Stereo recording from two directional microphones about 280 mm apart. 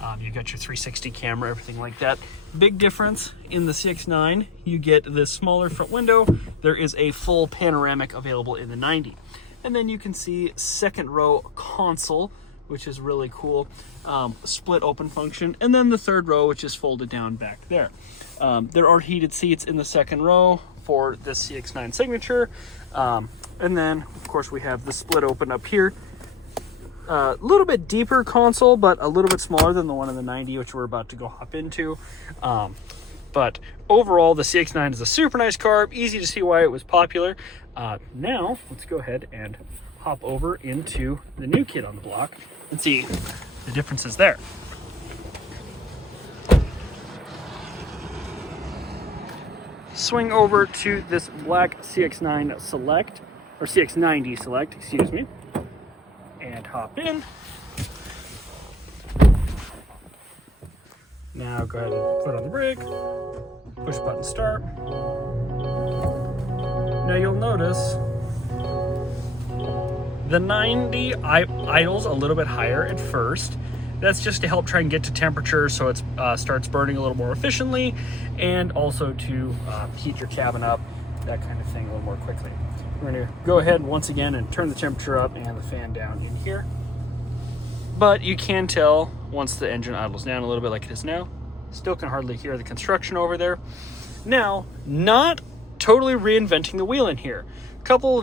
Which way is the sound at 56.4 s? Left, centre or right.
Centre.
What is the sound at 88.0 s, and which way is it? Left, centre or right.
Speech, centre.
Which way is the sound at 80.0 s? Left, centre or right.
Centre.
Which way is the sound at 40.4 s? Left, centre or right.
Centre.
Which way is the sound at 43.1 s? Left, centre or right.
Centre.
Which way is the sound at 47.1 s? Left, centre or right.
Centre.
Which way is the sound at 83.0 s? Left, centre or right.
Centre.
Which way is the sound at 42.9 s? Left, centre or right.
Centre.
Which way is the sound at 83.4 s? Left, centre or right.
Centre.